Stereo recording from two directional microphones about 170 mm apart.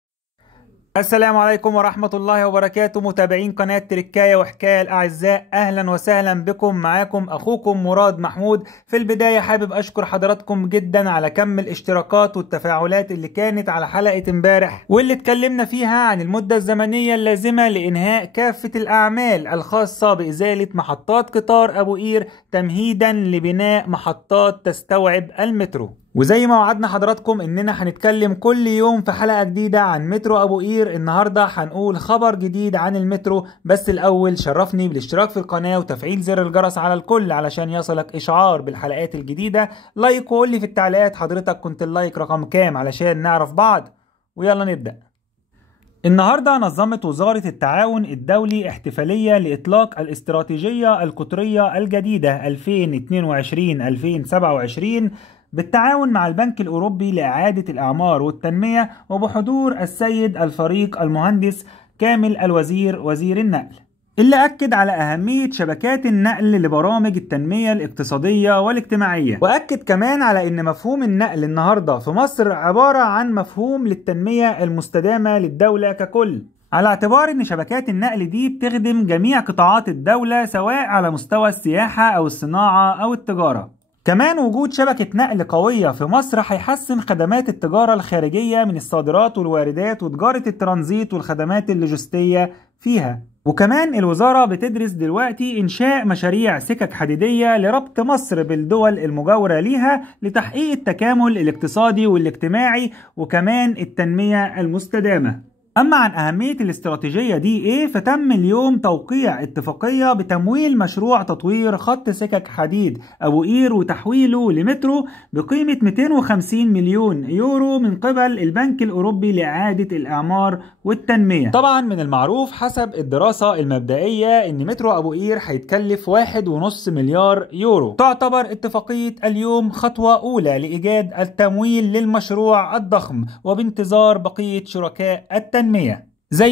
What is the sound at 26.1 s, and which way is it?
Speech, 20° left (ahead or behind).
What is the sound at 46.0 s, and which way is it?
Speech, 30° left (ahead or behind).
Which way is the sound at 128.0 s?
20° left (ahead or behind).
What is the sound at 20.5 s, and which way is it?
Speech, 40° left (ahead or behind).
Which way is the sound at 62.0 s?
40° left (ahead or behind).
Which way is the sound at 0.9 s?
50° left (ahead or behind).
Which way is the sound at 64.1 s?
25° left (ahead or behind).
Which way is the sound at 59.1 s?
25° left (ahead or behind).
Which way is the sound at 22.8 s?
35° left (ahead or behind).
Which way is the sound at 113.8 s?
10° left (ahead or behind).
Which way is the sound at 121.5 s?
30° left (ahead or behind).